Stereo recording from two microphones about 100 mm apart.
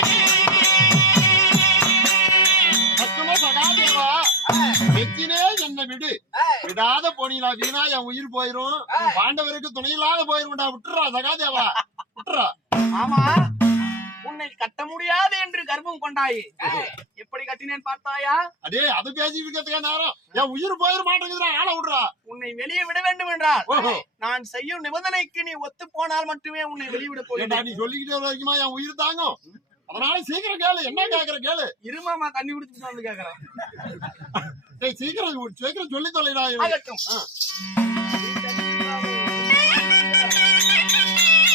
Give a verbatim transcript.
விடாத போனீங்களா வீணா என் உயிர் போயிரும் பாண்டவருக்கு துணை இல்லாத போயிரும்டா விட்டுறா சகாதேவா விட்டுறா. ஆமா உன்னை கட்ட முடியாது என்று கர்ப்பம் கொண்டாயே எப்படி கட்டினேன் பார்த்தாயா? அதே அது பேசிட்டு இருக்கிறதுக்கே நேரம் என் உயிர் போயிட மாட்டேங்குதுடா ஆள விடுறா. உன்னை வெளியே விட வேண்டும் என்றால் நான் செய்யும் நிபந்தனைக்கு நீ ஒத்து போனால் மட்டுமே உன்னை வெளிவிட போகிறேன். நீ சொல்லிக்கிட்டே வரைக்குமா என் உயிர் தாங்கும்? அதனால சீக்கிரம் கேளு. என்ன கேக்குற கேளு. இருமாமா தண்ணி குடிச்சுட்டு வந்து கேக்குறேன். சீக்கிரம் சீக்கிரம் சொல்லி தொலைடா.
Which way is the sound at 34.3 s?
30° right (ahead or behind).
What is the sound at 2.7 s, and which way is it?
Music, 25° left (ahead or behind).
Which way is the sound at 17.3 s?
Centre (ahead or behind).